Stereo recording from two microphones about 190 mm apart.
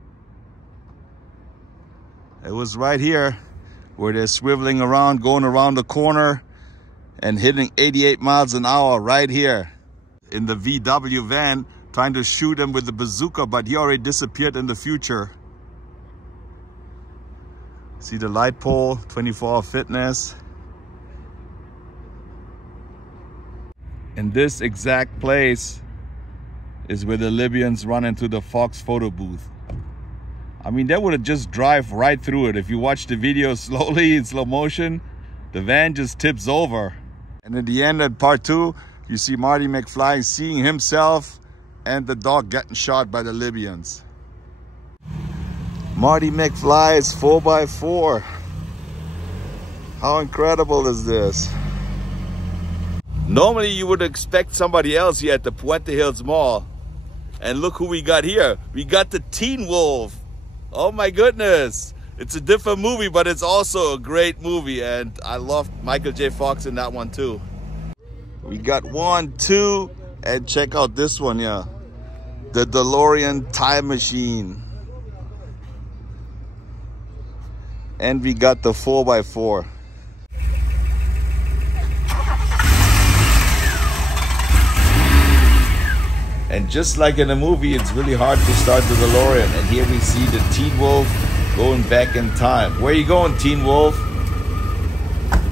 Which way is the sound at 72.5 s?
15° right (ahead or behind).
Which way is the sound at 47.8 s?
15° right (ahead or behind).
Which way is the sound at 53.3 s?
5° left (ahead or behind).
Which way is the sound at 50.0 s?
15° right (ahead or behind).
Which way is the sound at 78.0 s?
15° right (ahead or behind).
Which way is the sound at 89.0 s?
Centre (ahead or behind).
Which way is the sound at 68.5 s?
10° right (ahead or behind).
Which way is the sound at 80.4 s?
60° right (ahead or behind).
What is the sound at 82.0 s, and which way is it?
Vehicle, centre (ahead or behind).